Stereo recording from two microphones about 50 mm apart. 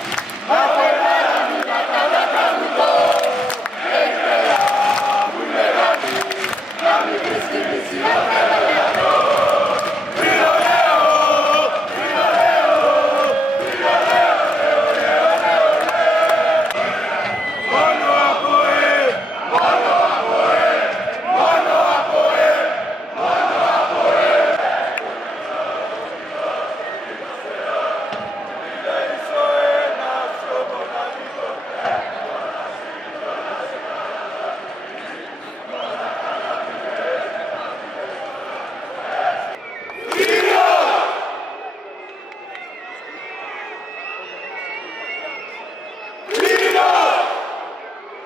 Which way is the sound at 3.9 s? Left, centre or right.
Centre.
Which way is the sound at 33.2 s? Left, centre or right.
Centre.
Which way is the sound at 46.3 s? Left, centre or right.
Centre.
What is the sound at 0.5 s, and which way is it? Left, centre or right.
Crowd, centre.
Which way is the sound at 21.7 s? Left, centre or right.
Left.